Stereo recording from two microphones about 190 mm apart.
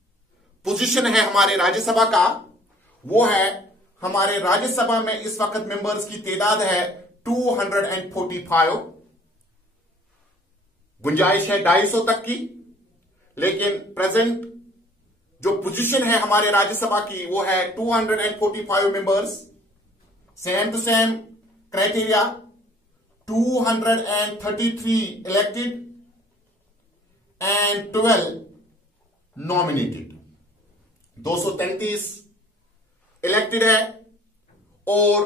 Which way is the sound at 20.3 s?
15° left (ahead or behind).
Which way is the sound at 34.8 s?
10° left (ahead or behind).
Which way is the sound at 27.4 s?
15° left (ahead or behind).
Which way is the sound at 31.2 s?
10° left (ahead or behind).